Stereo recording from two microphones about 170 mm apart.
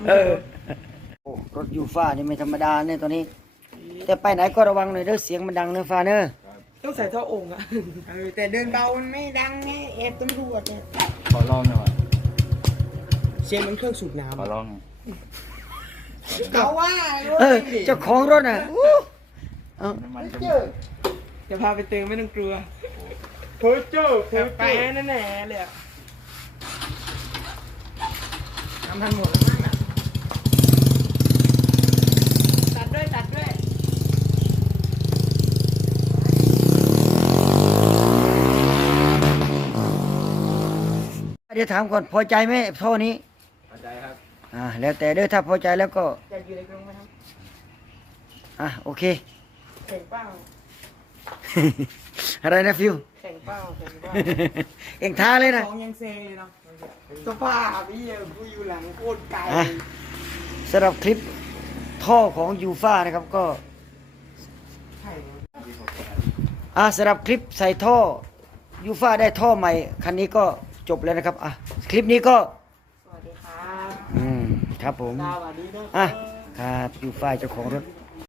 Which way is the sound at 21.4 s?
65° right (ahead or behind).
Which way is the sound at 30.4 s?
5° left (ahead or behind).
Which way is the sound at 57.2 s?
10° right (ahead or behind).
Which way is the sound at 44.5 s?
5° right (ahead or behind).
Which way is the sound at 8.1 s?
60° right (ahead or behind).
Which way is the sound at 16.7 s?
25° right (ahead or behind).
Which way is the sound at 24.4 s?
35° right (ahead or behind).